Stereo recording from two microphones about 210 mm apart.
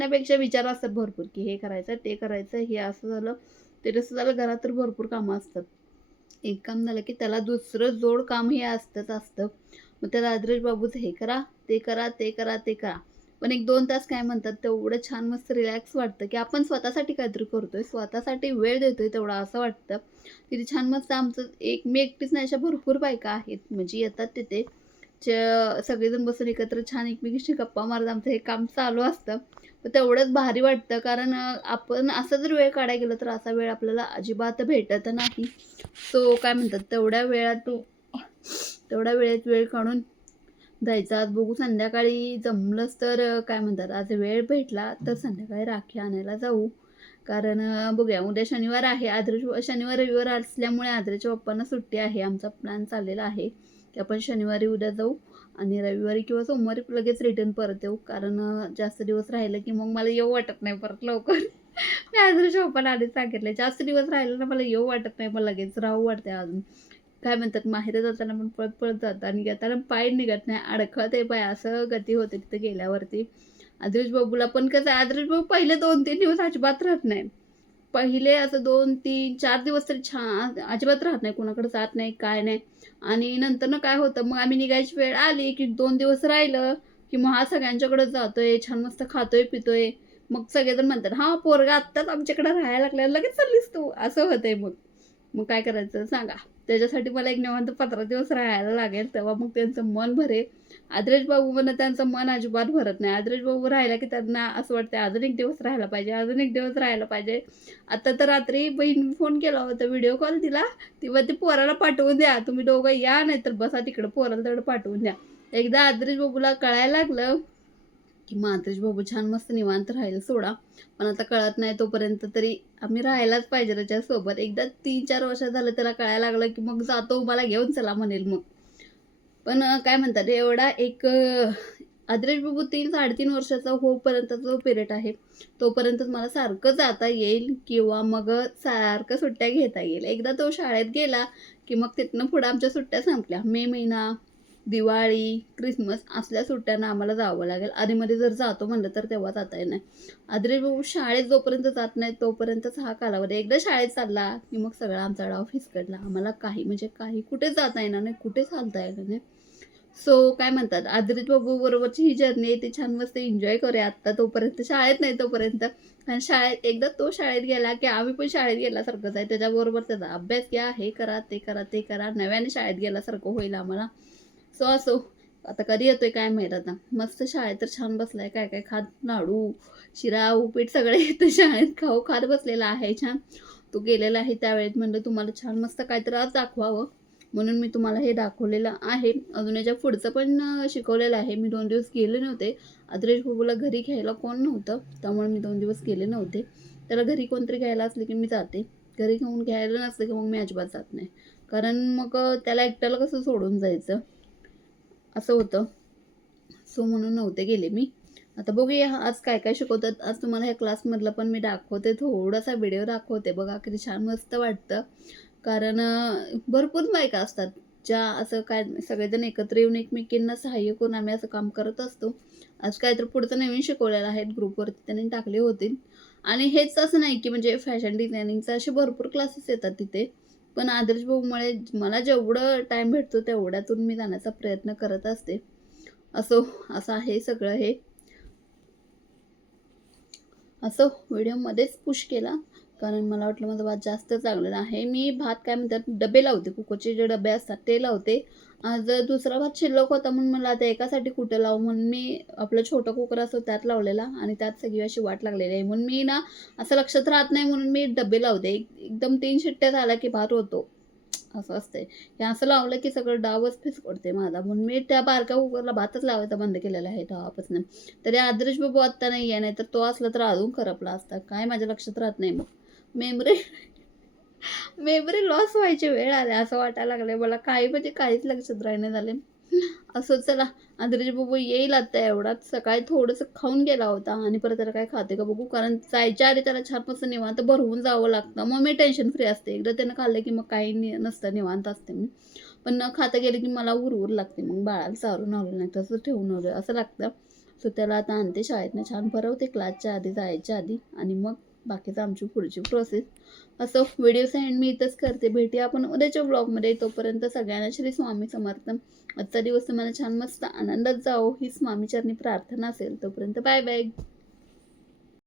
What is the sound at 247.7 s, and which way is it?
Speech, 15° left (ahead or behind).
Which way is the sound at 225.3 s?
15° left (ahead or behind).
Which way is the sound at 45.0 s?
10° left (ahead or behind).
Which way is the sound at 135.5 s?
15° left (ahead or behind).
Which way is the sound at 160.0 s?
15° left (ahead or behind).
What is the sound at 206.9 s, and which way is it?
A woman's voice, 20° left (ahead or behind).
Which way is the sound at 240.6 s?
15° left (ahead or behind).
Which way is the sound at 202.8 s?
15° left (ahead or behind).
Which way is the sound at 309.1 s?
20° left (ahead or behind).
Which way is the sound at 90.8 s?
10° left (ahead or behind).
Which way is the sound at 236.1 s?
15° left (ahead or behind).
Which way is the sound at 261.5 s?
15° left (ahead or behind).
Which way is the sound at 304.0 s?
20° left (ahead or behind).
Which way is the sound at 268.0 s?
20° left (ahead or behind).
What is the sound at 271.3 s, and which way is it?
A woman's voice, 15° left (ahead or behind).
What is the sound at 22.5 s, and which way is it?
A woman's voice, 5° left (ahead or behind).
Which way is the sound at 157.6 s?
15° left (ahead or behind).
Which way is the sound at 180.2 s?
15° left (ahead or behind).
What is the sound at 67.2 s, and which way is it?
Speech, 10° left (ahead or behind).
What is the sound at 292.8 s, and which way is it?
A woman's voice, 20° left (ahead or behind).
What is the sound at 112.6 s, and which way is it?
Speech, 10° left (ahead or behind).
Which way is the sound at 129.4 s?
15° left (ahead or behind).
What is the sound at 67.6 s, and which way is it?
Speech, 10° left (ahead or behind).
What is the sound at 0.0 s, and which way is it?
Speech, 5° left (ahead or behind).